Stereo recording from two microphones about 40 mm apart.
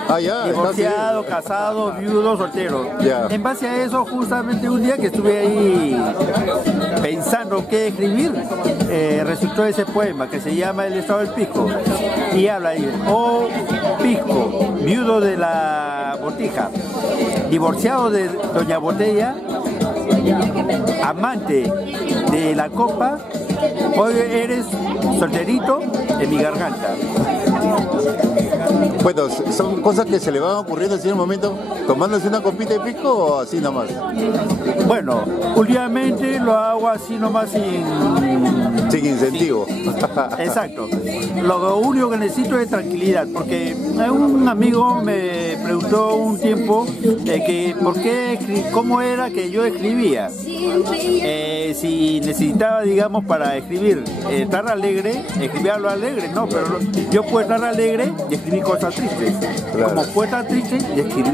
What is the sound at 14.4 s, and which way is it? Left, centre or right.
Speech, centre.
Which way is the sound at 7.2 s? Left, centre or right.
Centre.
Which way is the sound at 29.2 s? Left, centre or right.
Centre.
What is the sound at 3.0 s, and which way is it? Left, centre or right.
A man's voice, centre.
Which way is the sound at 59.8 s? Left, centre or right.
Centre.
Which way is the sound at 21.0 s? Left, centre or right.
Centre.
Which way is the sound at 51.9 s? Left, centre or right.
Centre.